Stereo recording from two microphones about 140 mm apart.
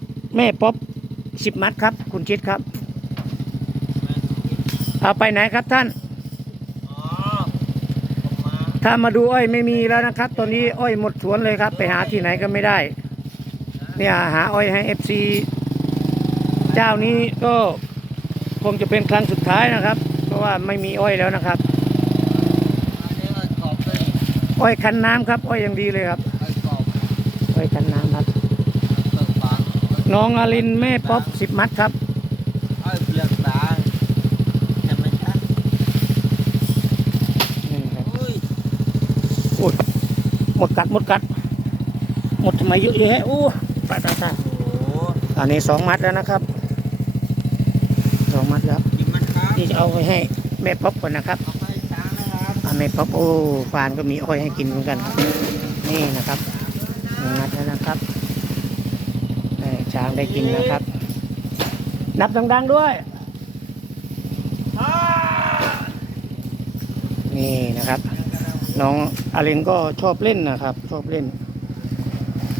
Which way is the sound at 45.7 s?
10° right (ahead or behind).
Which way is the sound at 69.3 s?
20° right (ahead or behind).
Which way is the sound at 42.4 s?
35° left (ahead or behind).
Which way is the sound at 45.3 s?
5° left (ahead or behind).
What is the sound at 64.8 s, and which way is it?
Vehicle, 35° right (ahead or behind).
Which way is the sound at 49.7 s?
60° right (ahead or behind).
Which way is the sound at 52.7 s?
Centre (ahead or behind).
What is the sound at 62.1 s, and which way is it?
Speech, 25° right (ahead or behind).